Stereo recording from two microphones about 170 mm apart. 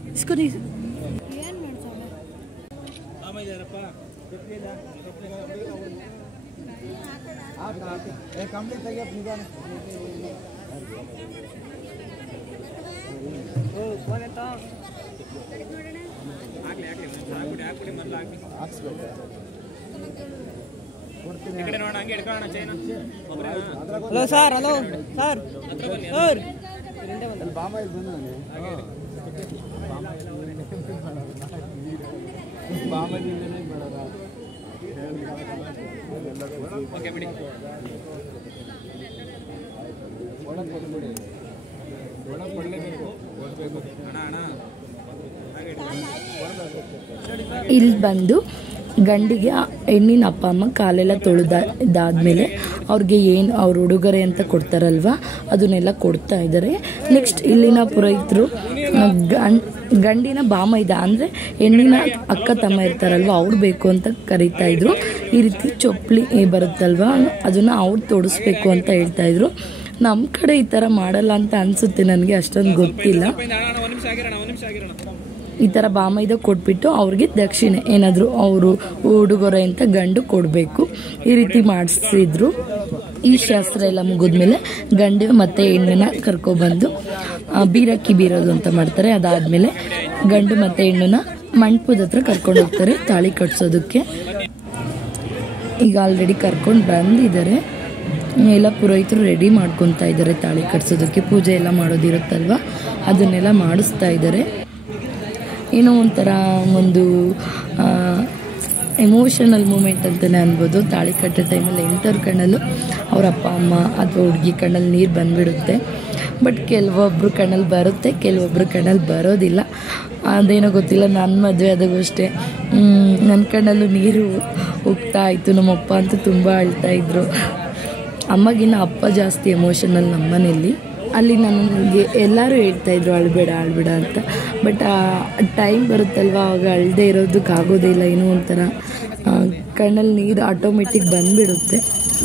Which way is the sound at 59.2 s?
15° right (ahead or behind).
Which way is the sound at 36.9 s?
90° left.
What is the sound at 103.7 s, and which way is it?
A woman's voice, 5° right (ahead or behind).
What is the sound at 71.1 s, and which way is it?
Speech, 15° right (ahead or behind).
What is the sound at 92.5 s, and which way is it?
Speech, 25° right (ahead or behind).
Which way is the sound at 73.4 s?
70° left (ahead or behind).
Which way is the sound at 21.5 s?
80° left.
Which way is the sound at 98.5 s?
10° right (ahead or behind).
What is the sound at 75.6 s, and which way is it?
A woman's voice, 15° right (ahead or behind).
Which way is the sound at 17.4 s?
85° left.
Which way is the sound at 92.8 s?
10° right (ahead or behind).